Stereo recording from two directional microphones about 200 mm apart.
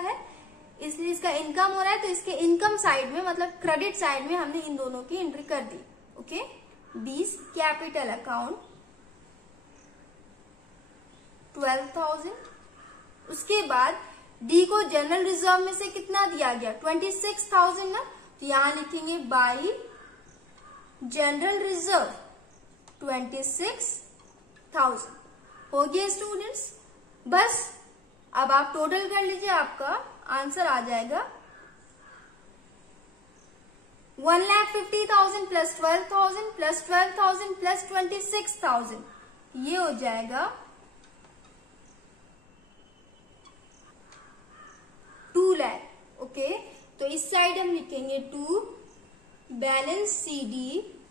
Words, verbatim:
है, इसलिए इसका इनकम हो रहा है, तो इसके इनकम साइड में मतलब क्रेडिट साइड में हमने इन दोनों की एंट्री कर दी। Okay, this capital account twelve thousand. उसके बाद डी को जनरल रिजर्व में से कितना दिया गया, ट्वेंटी सिक्स थाउजेंड ना, तो यहां लिखेंगे by general reserve twenty six thousand. हो गया स्टूडेंट्स, बस अब आप टोटल कर लीजिए, आपका आंसर आ जाएगा one lakh fifty thousand plus twelve thousand plus twelve thousand plus twenty six thousand, ये हो जाएगा टू लैख। ओके, तो इस साइड हम लिखेंगे टू, बैलेंस सी डी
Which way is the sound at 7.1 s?
10° right (ahead or behind).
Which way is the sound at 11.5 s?
10° right (ahead or behind).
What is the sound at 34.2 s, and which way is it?
A woman's voice, 10° right (ahead or behind).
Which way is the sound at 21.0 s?
15° right (ahead or behind).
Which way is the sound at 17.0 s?
10° right (ahead or behind).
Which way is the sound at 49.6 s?
25° right (ahead or behind).